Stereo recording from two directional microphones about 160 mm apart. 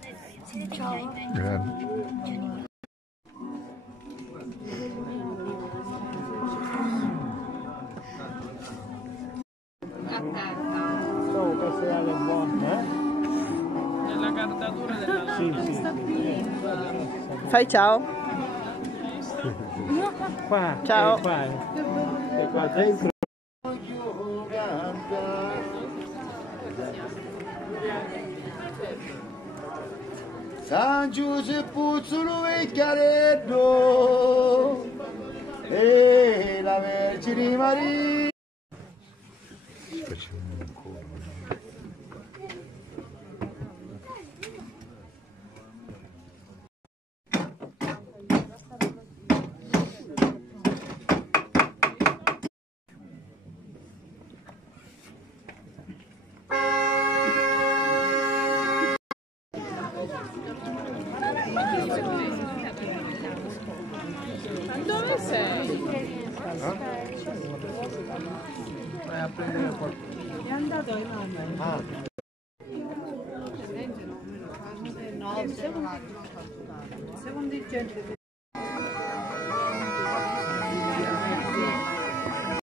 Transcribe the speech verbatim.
Ayan. So, kasi alle buone, eh? Nella cartatura della sì, sì. Fai ciao. Qua, ciao. Qua, e qua dentro. San Giuseppe Puzzolo Vecchiareddo e la Vergine Maria. Dove sei? Vai a prendere qualcosa. È andato in mamma. Ah. No, secondo il gente.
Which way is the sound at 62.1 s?
30° left (ahead or behind).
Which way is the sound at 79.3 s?
15° left (ahead or behind).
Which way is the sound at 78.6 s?
20° left (ahead or behind).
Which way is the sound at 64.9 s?
25° left (ahead or behind).